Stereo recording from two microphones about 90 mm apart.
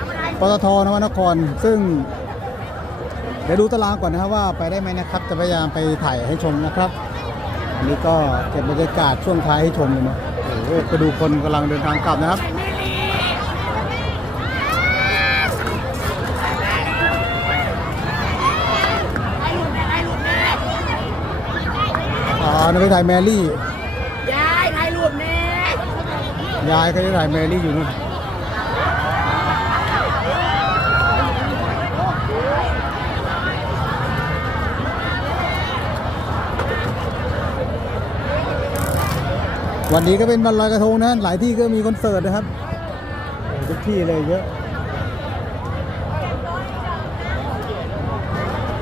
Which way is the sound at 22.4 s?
45° left (ahead or behind).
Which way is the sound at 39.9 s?
50° left (ahead or behind).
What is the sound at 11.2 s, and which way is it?
Speech, centre (ahead or behind).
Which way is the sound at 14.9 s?
5° left (ahead or behind).